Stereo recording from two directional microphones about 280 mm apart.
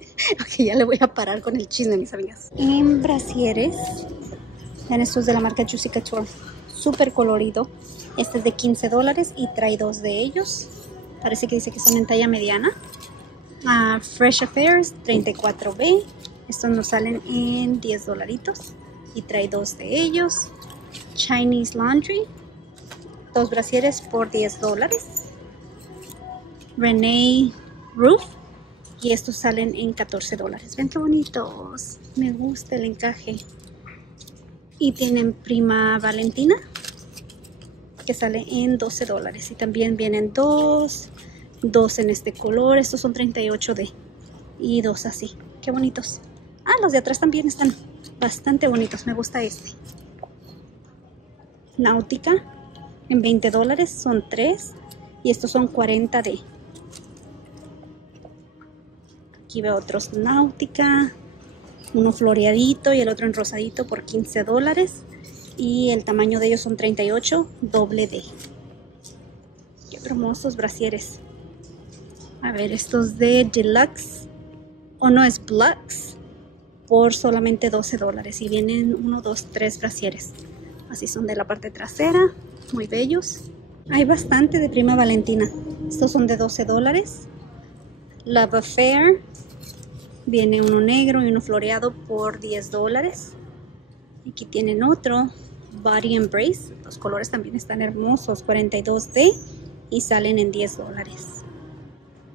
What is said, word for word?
Ok, ya le voy a parar con el chisme, mis amigas. En brasieres, vean, estos de la marca Juicy Couture, súper colorido. Este es de quince dólares y trae dos de ellos. Parece que dice que son en talla mediana. Uh, Fresh Affairs treinta y cuatro B. Estos nos salen en diez dolaritos y trae dos de ellos. Chinese Laundry, dos brasieres por diez dólares. Renee Roof, y estos salen en catorce dólares. Ven qué bonitos, me gusta el encaje. Y tienen Prima Valentina, que sale en doce dólares, y también vienen dos dos en este color. Estos son treinta y ocho D y dos así, qué bonitos. Ah, los de atrás también están bastante bonitos, me gusta este. Náutica en veinte dólares, son tres, y estos son cuarenta D. Aquí veo otros Náutica, uno floreadito y el otro en rosadito por quince dólares, y el tamaño de ellos son treinta y ocho doble D. Qué hermosos brasieres. A ver, estos de Deluxe, o no, es Blux, por solamente doce dólares, y vienen uno, dos, tres brasieres. Así son de la parte trasera, muy bellos. Hay bastante de Prima Valentina. Estos son de doce dólares. Love Affair, viene uno negro y uno floreado por diez dólares. Aquí tienen otro, Body Embrace. Los colores también están hermosos, cuarenta y dos D, y salen en diez dólares.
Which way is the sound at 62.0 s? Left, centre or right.
Right.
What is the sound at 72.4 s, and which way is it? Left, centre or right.
Speech, centre.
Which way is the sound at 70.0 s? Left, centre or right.
Right.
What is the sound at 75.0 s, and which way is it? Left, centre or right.
A woman's voice, centre.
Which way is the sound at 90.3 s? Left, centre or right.
Right.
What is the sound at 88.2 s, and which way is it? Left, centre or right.
A woman's voice, centre.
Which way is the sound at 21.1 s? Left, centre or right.
Centre.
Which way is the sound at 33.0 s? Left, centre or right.
Centre.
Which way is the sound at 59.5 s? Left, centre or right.
Right.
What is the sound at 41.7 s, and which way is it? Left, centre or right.
A woman's voice, right.